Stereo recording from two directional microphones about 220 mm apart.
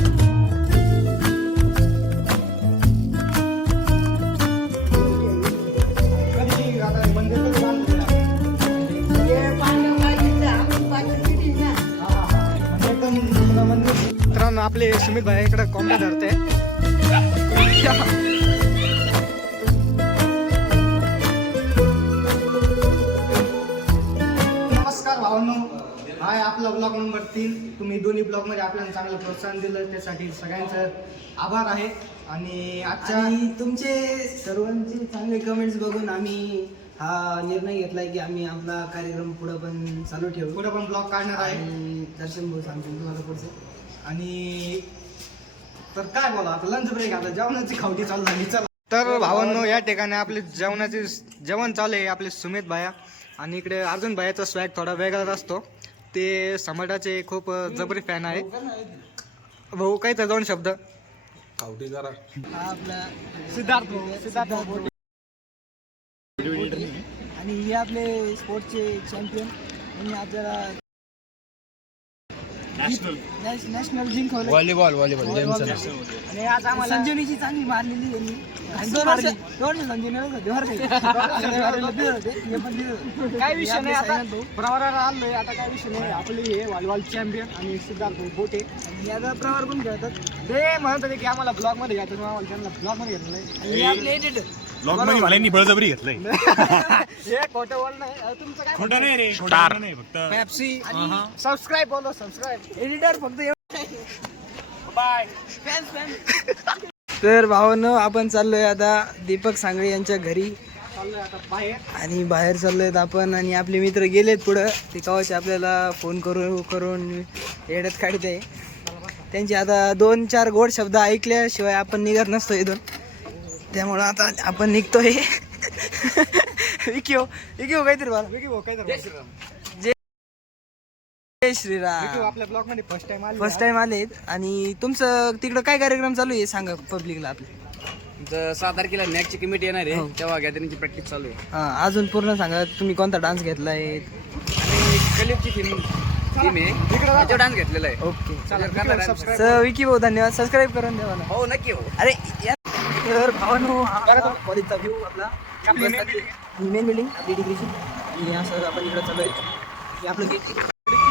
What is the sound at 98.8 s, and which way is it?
Speech, 35° right (ahead or behind).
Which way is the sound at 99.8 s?
45° right (ahead or behind).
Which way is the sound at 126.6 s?
5° right (ahead or behind).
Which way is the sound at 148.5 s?
50° right (ahead or behind).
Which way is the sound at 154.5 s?
10° right (ahead or behind).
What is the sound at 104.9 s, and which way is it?
Speech, 15° left (ahead or behind).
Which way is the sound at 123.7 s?
20° right (ahead or behind).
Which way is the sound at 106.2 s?
10° right (ahead or behind).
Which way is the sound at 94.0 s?
10° right (ahead or behind).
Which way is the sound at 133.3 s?
10° right (ahead or behind).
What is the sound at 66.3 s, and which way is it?
Speech, 25° right (ahead or behind).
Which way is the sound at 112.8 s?
35° left (ahead or behind).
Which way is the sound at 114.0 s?
5° right (ahead or behind).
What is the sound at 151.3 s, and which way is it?
Speech, 10° right (ahead or behind).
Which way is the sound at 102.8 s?
20° right (ahead or behind).